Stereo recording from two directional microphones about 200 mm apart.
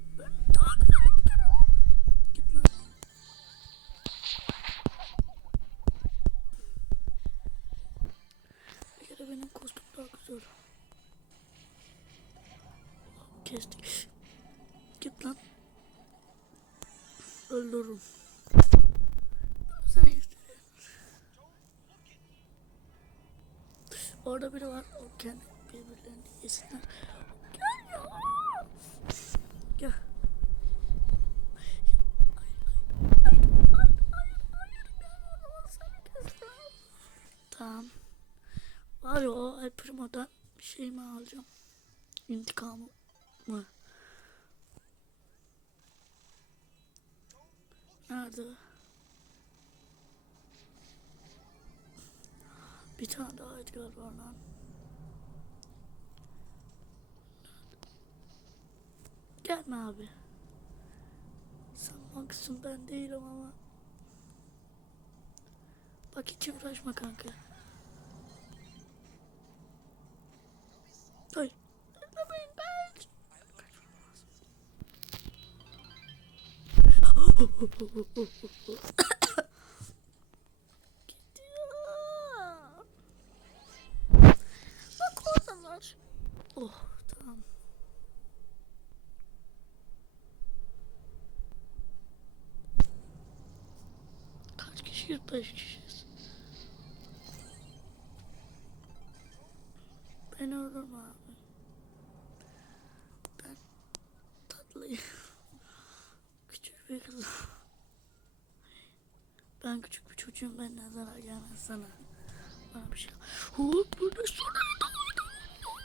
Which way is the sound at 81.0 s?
10° right (ahead or behind).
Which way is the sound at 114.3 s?
Centre (ahead or behind).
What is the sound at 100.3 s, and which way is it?
Speech, 10° right (ahead or behind).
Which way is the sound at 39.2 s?
5° right (ahead or behind).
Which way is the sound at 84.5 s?
10° left (ahead or behind).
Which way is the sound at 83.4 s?
50° right (ahead or behind).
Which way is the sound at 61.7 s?
10° right (ahead or behind).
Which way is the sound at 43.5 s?
10° right (ahead or behind).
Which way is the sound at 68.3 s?
60° right (ahead or behind).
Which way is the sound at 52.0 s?
10° right (ahead or behind).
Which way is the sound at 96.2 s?
55° right (ahead or behind).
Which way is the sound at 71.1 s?
10° right (ahead or behind).